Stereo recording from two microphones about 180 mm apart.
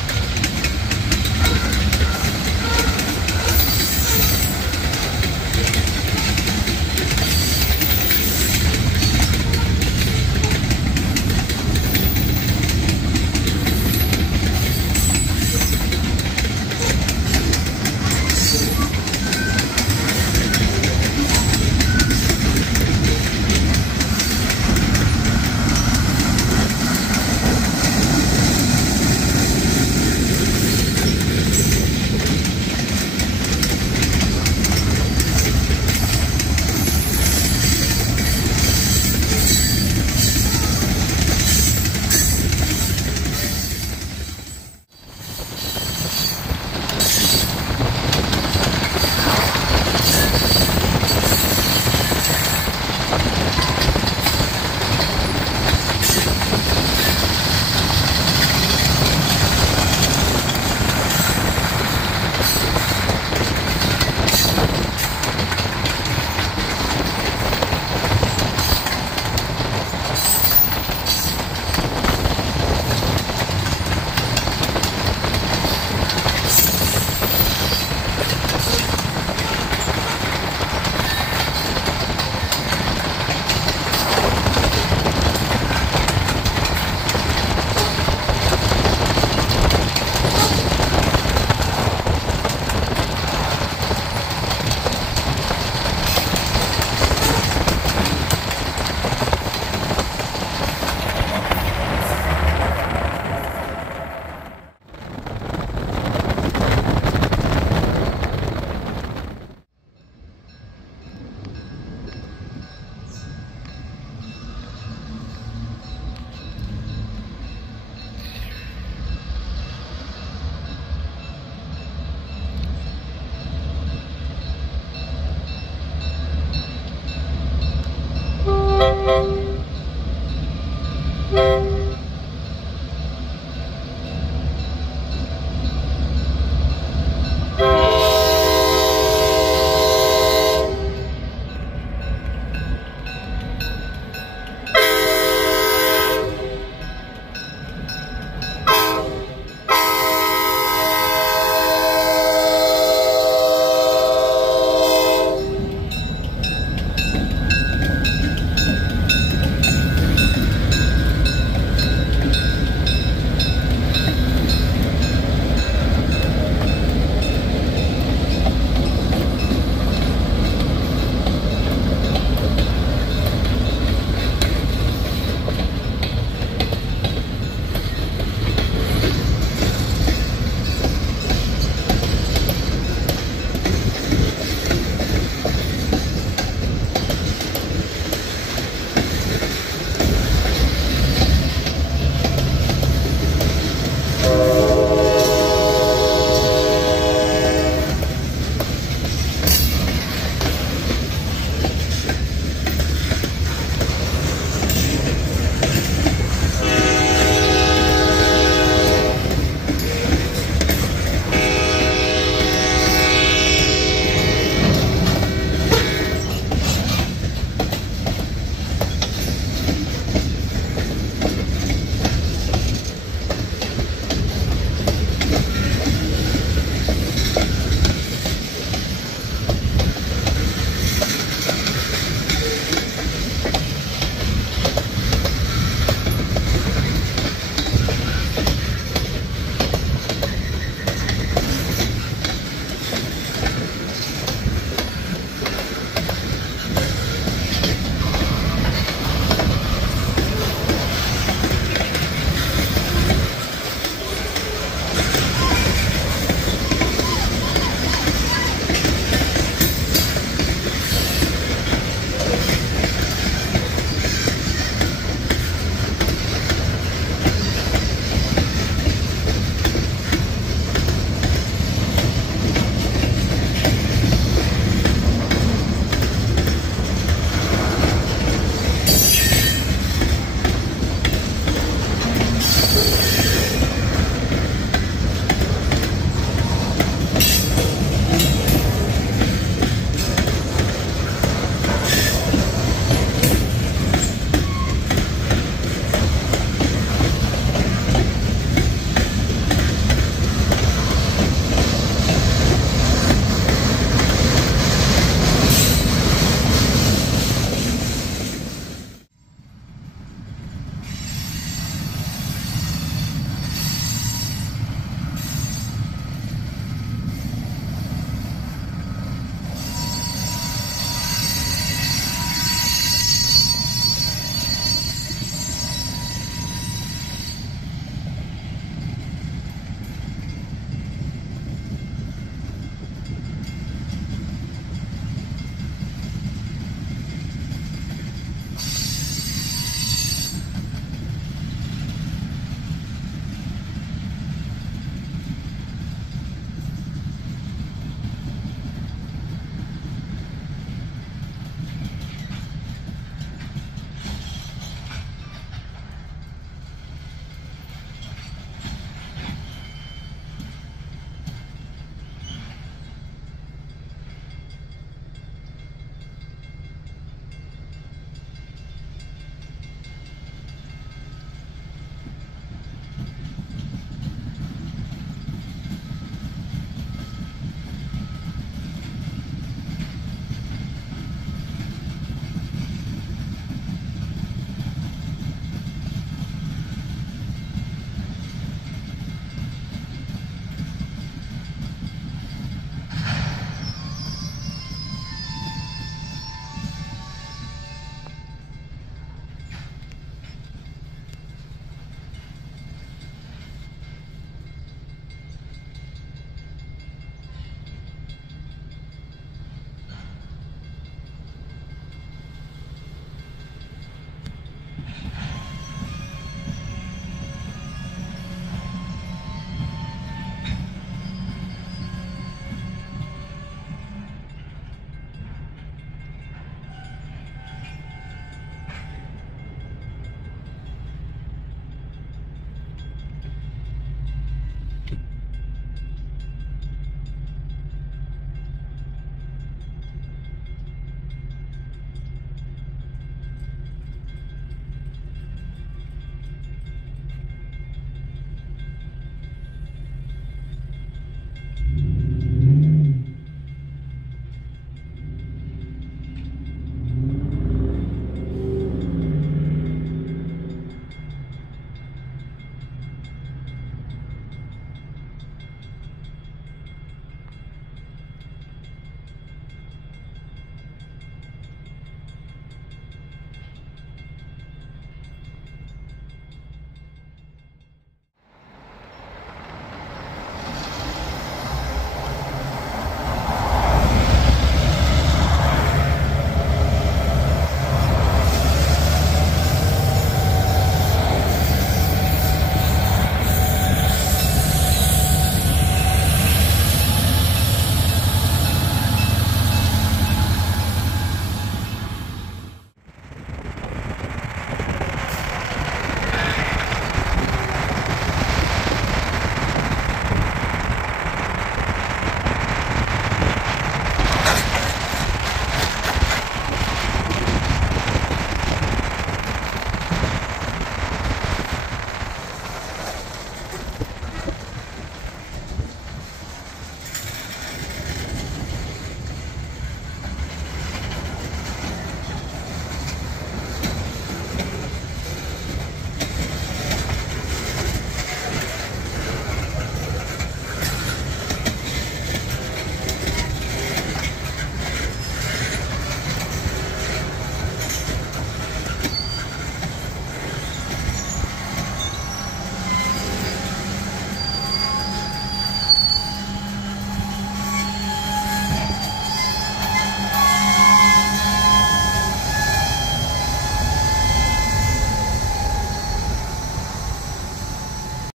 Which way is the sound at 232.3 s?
80° right.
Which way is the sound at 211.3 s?
35° left (ahead or behind).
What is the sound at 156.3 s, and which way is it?
Train, 45° left (ahead or behind).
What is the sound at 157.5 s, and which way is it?
Train, 80° left.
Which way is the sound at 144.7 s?
10° left (ahead or behind).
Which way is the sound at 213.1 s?
40° left (ahead or behind).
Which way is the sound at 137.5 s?
Centre (ahead or behind).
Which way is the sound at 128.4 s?
5° left (ahead or behind).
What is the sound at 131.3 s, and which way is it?
Vehicle, 5° left (ahead or behind).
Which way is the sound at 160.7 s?
90° left.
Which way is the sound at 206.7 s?
35° left (ahead or behind).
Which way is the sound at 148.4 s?
15° left (ahead or behind).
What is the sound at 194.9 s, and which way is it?
Train, 25° left (ahead or behind).